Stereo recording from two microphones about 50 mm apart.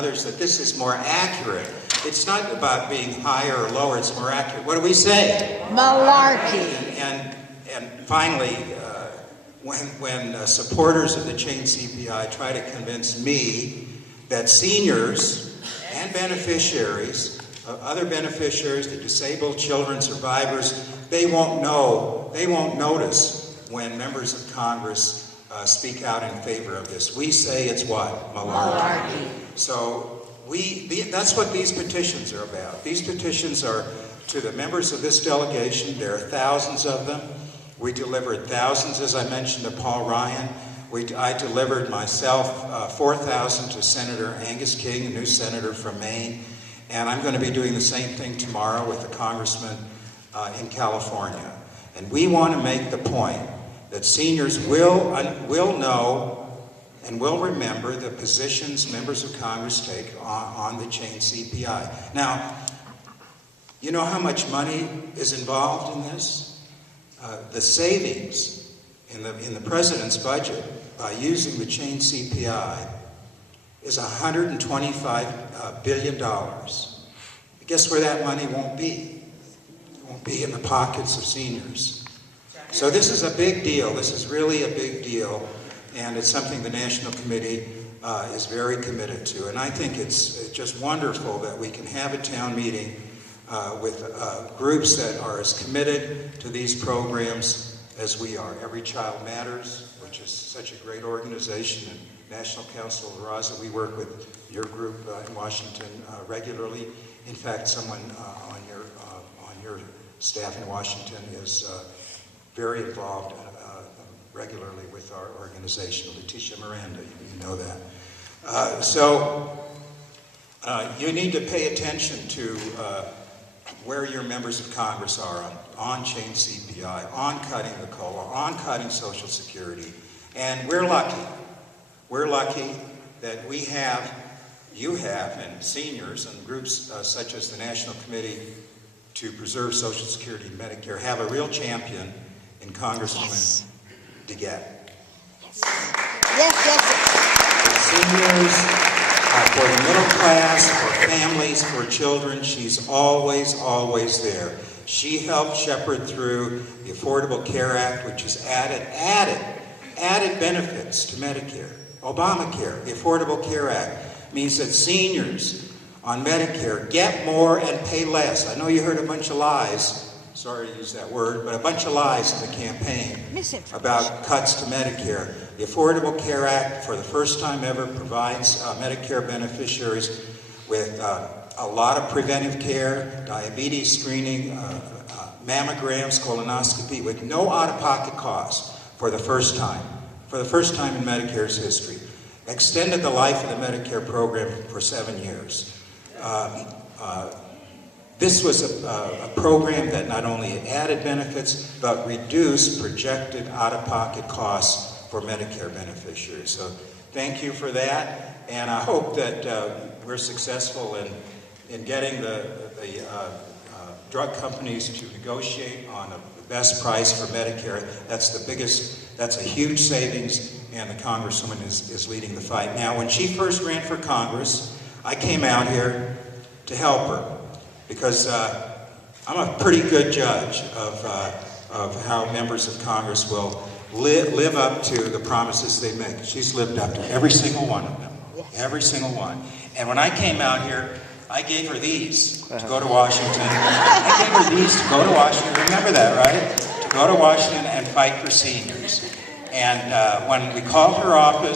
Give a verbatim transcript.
others that this is more accurate. It's not about being higher or lower, it's more accurate. What do we say? Malarkey. And, and, and finally, uh, when, when uh, supporters of the Change C P I try to convince me that seniors and beneficiaries, uh, other beneficiaries, the disabled children, survivors, they won't know, they won't notice when members of Congress uh, speak out in favor of this. We say it's what? Malarkey. Malarkey. So we, the, that's what these petitions are about. These petitions are to the members of this delegation. There are thousands of them. We delivered thousands, as I mentioned, to Paul Ryan. We, I delivered myself uh, four thousand to Senator Angus King, a new senator from Maine. And I'm going to be doing the same thing tomorrow with the congressman uh, in California. And we want to make the point that seniors will, uh, will know and will remember the positions members of Congress take on, on the Change C P I. Now, you know how much money is involved in this? Uh, the savings in the, in the president's budget by using the Change C P I is one hundred twenty-five billion dollars. Guess where that money won't be? It won't be in the pockets of seniors. So this is a big deal. This is really a big deal. And it's something the National Committee uh, is very committed to. And I think it's just wonderful that we can have a town meeting uh, with uh, groups that are as committed to these programs as we are. Every Child Matters, which is such a great organization, and National Council of Raza, we work with your group uh, in Washington uh, regularly. In fact, someone uh, on your uh, on your staff in Washington is uh, very involved uh, regularly with our organization, Leticia Miranda, you know that. Uh, so uh, you need to pay attention to uh, where your members of Congress are on, on Change C P I, on cutting the COLA, on cutting Social Security. And we're lucky. We're lucky that we have, you have, and seniors and groups uh, such as the National Committee to Preserve Social Security and Medicare have a real champion in Congresswoman yes. DeGette. Yes. Yes, yes. For seniors, uh, for the middle class, for families, for children, she's always, always there. She helped shepherd through the Affordable Care Act, which has added, added, added benefits to Medicare. Obamacare, the Affordable Care Act, means that seniors on Medicare get more and pay less. I know you heard a bunch of lies. Sorry to use that word, but a bunch of lies in the campaign about cuts to Medicare. The Affordable Care Act, for the first time ever, provides uh, Medicare beneficiaries with uh, a lot of preventive care, diabetes screening, uh, uh, mammograms, colonoscopy, with no out-of-pocket cost for the first time, for the first time in Medicare's history. Extended the life of the Medicare program for seven years. Uh, uh, This was a, a program that not only added benefits, but reduced projected out-of-pocket costs for Medicare beneficiaries. So thank you for that, and I hope that uh, we're successful in, in getting the, the uh, uh, drug companies to negotiate on a, the best price for Medicare. That's the biggest, that's a huge savings, and the Congresswoman is, is leading the fight. Now, when she first ran for Congress, I came out here to help her, because uh, I'm a pretty good judge of, uh, of how members of Congress will li live up to the promises they make. She's lived up to every single one of them, every single one. And when I came out here, I gave her these to go to Washington. I gave her these to go to Washington, remember that, right? To go to Washington and fight for seniors. And uh, when we called her office,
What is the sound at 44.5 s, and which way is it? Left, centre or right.
A man's voice, left.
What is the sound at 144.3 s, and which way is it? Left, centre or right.
A man's voice, left.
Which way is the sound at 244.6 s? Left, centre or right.
Left.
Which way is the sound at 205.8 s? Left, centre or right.
Left.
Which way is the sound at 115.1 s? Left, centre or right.
Left.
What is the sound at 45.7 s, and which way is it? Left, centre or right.
A man's voice, left.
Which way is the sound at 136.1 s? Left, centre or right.
Left.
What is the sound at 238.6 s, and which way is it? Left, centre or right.
A man's voice, left.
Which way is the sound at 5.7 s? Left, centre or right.
Right.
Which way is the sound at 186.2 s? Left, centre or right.
Left.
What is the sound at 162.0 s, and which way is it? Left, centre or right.
A man's voice, left.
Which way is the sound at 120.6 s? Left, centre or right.
Left.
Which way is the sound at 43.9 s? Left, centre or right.
Left.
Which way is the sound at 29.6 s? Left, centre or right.
Left.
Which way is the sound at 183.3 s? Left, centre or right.
Left.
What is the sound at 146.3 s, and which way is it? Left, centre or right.
Speech, right.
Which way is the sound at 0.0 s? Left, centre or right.
Left.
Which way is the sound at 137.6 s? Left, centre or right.
Left.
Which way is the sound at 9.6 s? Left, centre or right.
Left.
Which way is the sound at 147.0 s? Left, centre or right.
Right.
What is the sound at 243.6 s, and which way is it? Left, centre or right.
Snicker, right.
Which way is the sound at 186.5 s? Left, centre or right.
Left.